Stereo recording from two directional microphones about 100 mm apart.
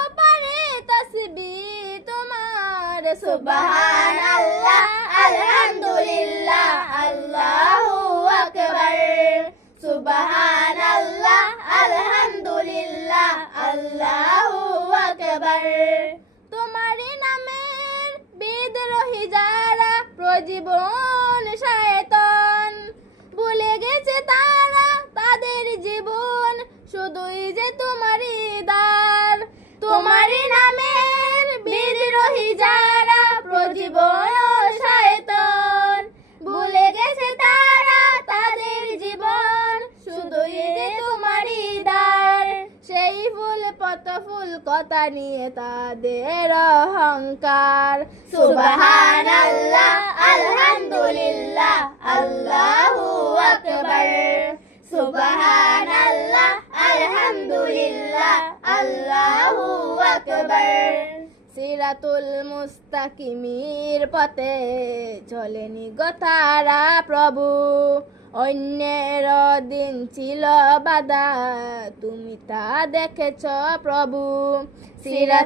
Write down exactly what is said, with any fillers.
পড়ে তাসবিহ তোমার সুবহানাল্লাহ আলহামদুলিল্লাহ আল্লাহু আকবার সুবহানাল্লাহ আলহামদুলিল্লাহ আল্লাহু আকবার তোমারই নামের বিদ্রোহী যারা প্রজীবন শয়তান ভুলে গেছে তারা তাদের জীবন শুধুই যে তোমারই দার তোমারই নামের বিদ্রোহী যারা প্রজীবন শয়তান ভুলে গেছে তারা তাদের জীবন শুধুই যে তোমারই দার সেই ফুল পত ফুল কথা নিয়ে তাদের অহংকার সুবহানাল্লাহ আলহামদুলিল্লাহ আল্লাহু আকবার সুবহানাল্লাহ আলহামদুলিল্লাহ আল্লাহু আকবার সিরাতুল মুস্তাকিমের পথে চলেনি গো তারা প্রভু অন্যের দিন ছিল বাধা তুমি তা দেখেছ প্রভু সিরাত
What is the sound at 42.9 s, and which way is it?
Child singing, 35° right (ahead or behind).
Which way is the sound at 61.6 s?
50° right (ahead or behind).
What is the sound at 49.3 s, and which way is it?
Child singing, 35° left (ahead or behind).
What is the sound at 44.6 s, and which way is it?
Music, 35° right (ahead or behind).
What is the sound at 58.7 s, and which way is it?
Child singing, 30° left (ahead or behind).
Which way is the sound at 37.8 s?
25° right (ahead or behind).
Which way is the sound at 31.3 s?
35° right (ahead or behind).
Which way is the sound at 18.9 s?
35° right (ahead or behind).